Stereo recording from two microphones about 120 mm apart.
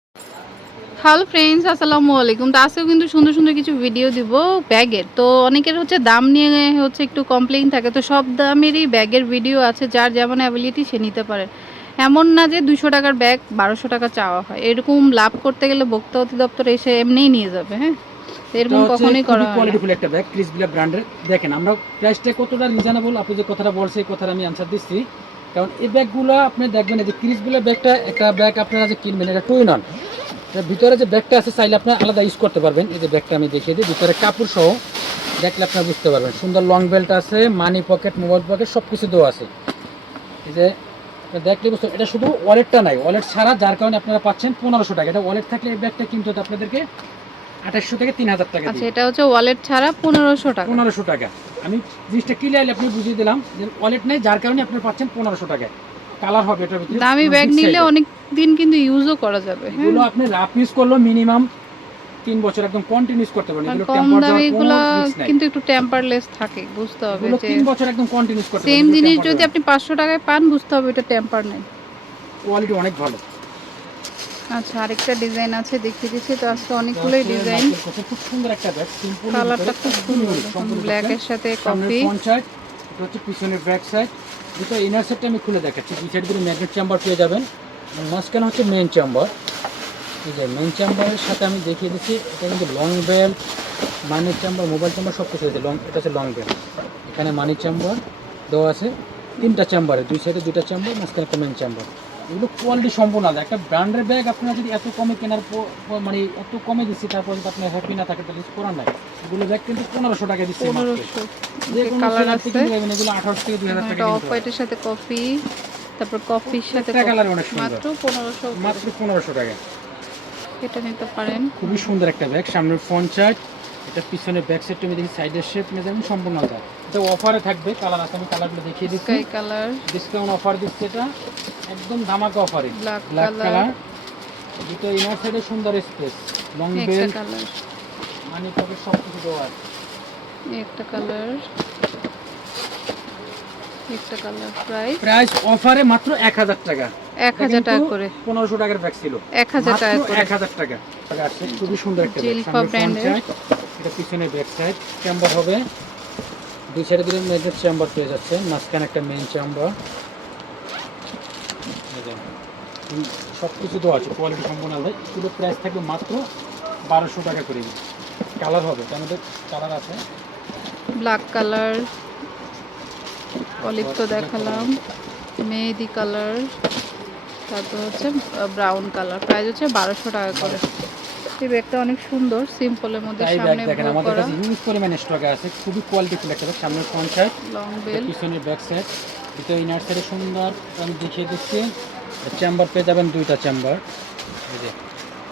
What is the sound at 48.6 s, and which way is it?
Speech, 5° right (ahead or behind).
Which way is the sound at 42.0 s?
60° right (ahead or behind).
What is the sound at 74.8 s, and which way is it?
Speech, 20° right (ahead or behind).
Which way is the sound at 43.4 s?
55° right (ahead or behind).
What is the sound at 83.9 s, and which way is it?
Speech, 35° right (ahead or behind).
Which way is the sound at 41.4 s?
45° right (ahead or behind).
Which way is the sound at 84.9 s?
60° right (ahead or behind).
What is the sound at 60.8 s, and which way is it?
Speech, 25° right (ahead or behind).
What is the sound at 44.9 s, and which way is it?
Speech, 35° right (ahead or behind).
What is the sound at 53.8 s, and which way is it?
Speech, 80° right.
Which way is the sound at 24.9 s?
65° right (ahead or behind).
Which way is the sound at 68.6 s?
Centre (ahead or behind).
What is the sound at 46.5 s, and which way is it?
Speech, 70° right (ahead or behind).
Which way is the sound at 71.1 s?
30° right (ahead or behind).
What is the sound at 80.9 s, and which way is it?
Speech, centre (ahead or behind).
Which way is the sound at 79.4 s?
5° right (ahead or behind).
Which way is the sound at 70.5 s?
20° right (ahead or behind).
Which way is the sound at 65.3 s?
5° right (ahead or behind).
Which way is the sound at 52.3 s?
80° right.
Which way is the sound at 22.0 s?
90° right.